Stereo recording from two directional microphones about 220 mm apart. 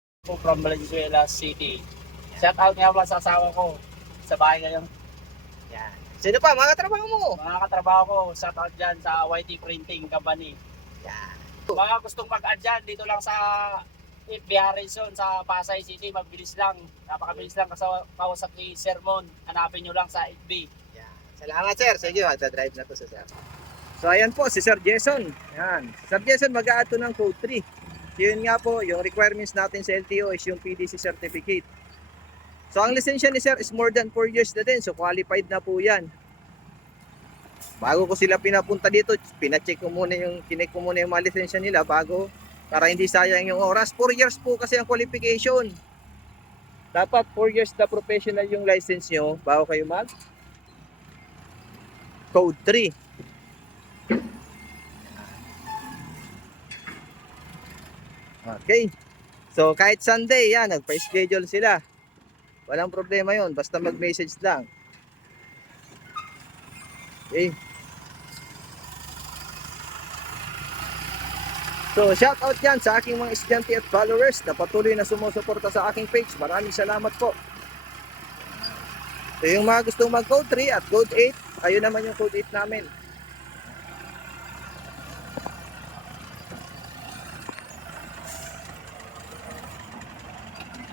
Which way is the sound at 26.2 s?
10° left (ahead or behind).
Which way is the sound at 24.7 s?
10° left (ahead or behind).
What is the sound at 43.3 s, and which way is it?
Speech, 5° left (ahead or behind).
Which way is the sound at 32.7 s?
10° left (ahead or behind).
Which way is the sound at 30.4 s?
10° left (ahead or behind).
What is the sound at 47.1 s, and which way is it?
Speech, 5° left (ahead or behind).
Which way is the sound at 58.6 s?
5° left (ahead or behind).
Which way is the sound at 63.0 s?
5° left (ahead or behind).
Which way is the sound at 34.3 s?
5° left (ahead or behind).